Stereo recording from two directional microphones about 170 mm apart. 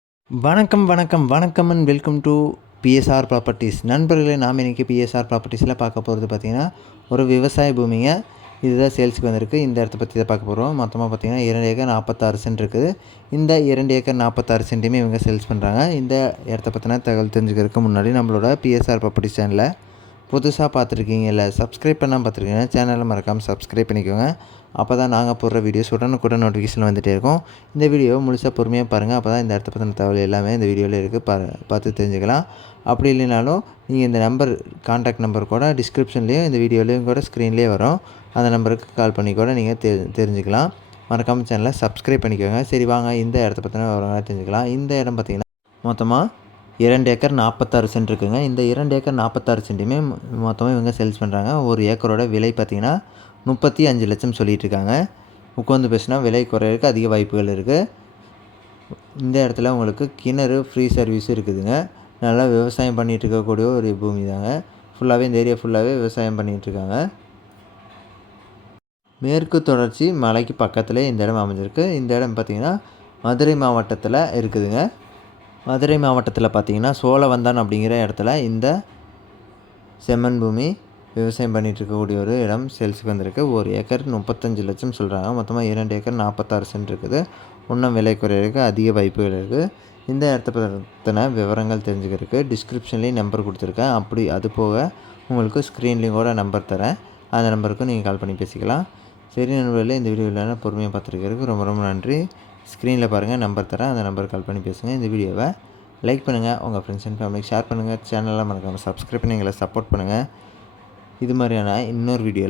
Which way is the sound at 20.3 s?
35° left (ahead or behind).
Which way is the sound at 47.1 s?
40° left (ahead or behind).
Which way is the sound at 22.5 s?
45° left (ahead or behind).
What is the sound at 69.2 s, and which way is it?
Speech, 30° left (ahead or behind).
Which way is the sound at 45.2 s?
35° left (ahead or behind).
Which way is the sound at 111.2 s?
30° left (ahead or behind).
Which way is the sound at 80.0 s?
25° left (ahead or behind).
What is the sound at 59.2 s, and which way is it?
Speech, 35° left (ahead or behind).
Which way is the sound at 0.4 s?
50° left (ahead or behind).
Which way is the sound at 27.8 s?
35° left (ahead or behind).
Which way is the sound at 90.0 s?
25° left (ahead or behind).